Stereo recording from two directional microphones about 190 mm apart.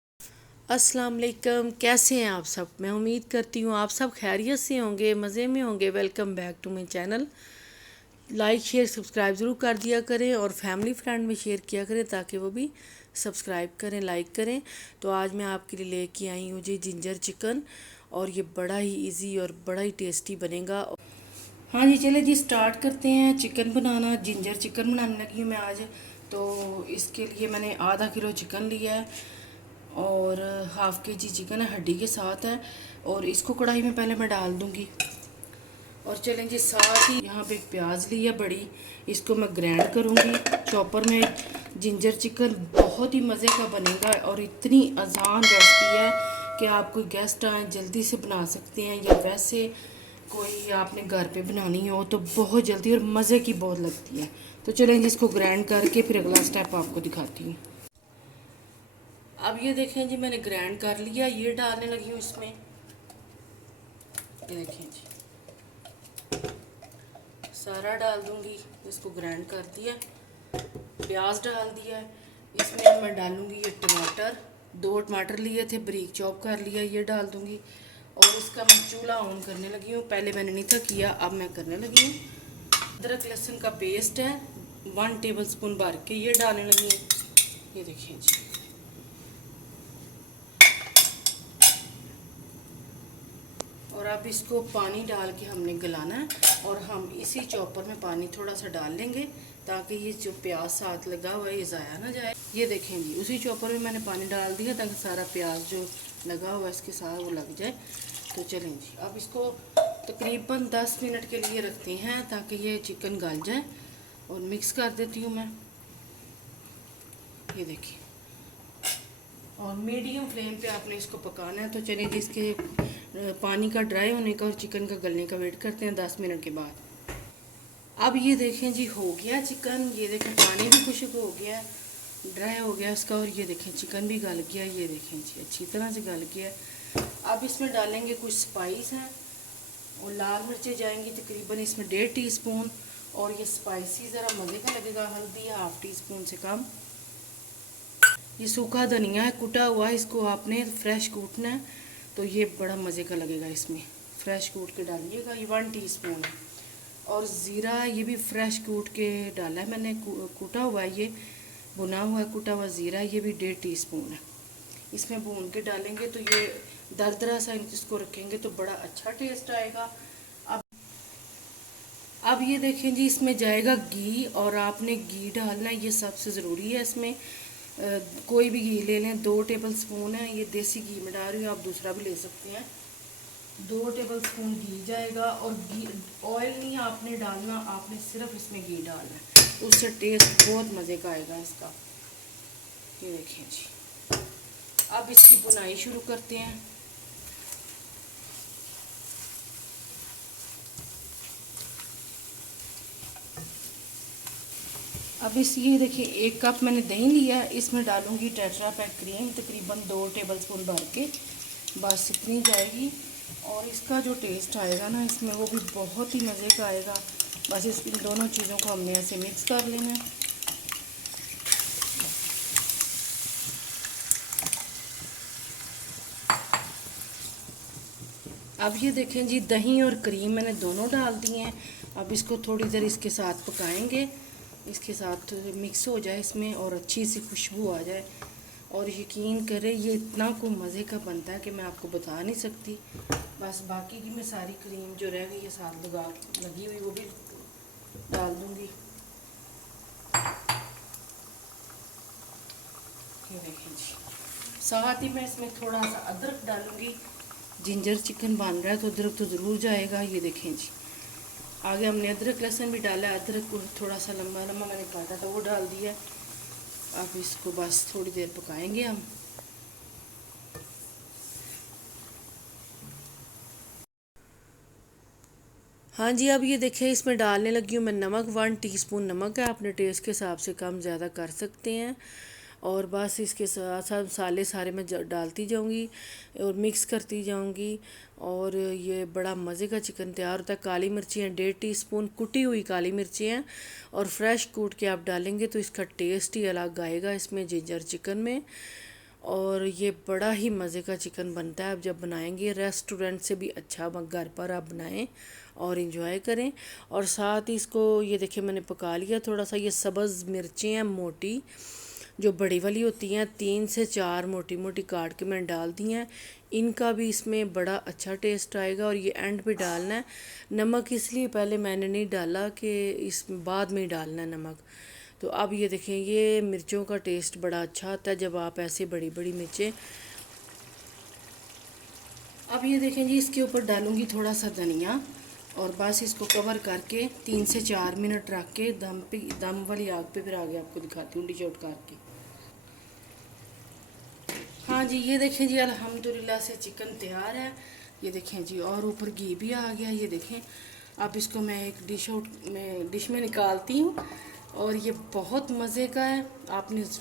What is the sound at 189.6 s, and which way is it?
A woman's voice, 55° right (ahead or behind).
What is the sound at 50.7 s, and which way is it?
Speech, 50° right (ahead or behind).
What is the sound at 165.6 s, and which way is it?
A woman's voice, 60° right (ahead or behind).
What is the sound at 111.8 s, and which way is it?
Speech, 60° right (ahead or behind).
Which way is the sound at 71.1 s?
60° right (ahead or behind).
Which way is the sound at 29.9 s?
45° right (ahead or behind).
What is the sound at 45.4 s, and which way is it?
Speech, centre (ahead or behind).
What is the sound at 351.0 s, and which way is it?
A woman's voice, 60° right (ahead or behind).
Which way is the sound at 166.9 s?
55° right (ahead or behind).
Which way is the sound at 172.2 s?
55° right (ahead or behind).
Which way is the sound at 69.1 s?
65° right (ahead or behind).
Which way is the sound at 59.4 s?
60° right (ahead or behind).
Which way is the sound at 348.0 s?
60° right (ahead or behind).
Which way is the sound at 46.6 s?
45° right (ahead or behind).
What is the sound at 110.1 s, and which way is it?
Speech, 55° right (ahead or behind).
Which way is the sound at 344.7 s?
60° right (ahead or behind).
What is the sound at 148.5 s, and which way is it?
A woman's voice, 55° right (ahead or behind).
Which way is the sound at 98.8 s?
65° right (ahead or behind).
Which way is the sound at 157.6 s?
55° right (ahead or behind).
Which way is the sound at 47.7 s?
45° right (ahead or behind).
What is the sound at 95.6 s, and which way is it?
Speech, 60° right (ahead or behind).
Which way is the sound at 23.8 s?
35° right (ahead or behind).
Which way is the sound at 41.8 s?
45° right (ahead or behind).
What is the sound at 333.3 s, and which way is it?
A woman's voice, 50° right (ahead or behind).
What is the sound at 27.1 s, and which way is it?
A woman's voice, 40° right (ahead or behind).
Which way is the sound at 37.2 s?
45° right (ahead or behind).